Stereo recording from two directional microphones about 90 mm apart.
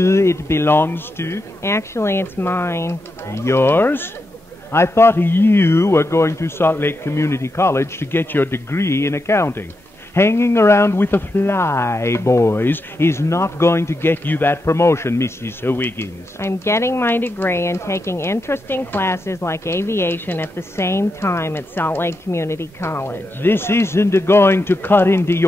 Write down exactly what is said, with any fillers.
Who it belongs to? Actually, it's mine. Yours? I thought you were going to Salt Lake Community College to get your degree in accounting. Hanging around with the fly boys is not going to get you that promotion, Missus Wiggins. I'm getting my degree and taking interesting classes like aviation at the same time at Salt Lake Community College. This isn't going to cut into your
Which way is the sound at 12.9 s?
30° left (ahead or behind).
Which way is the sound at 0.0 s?
30° left (ahead or behind).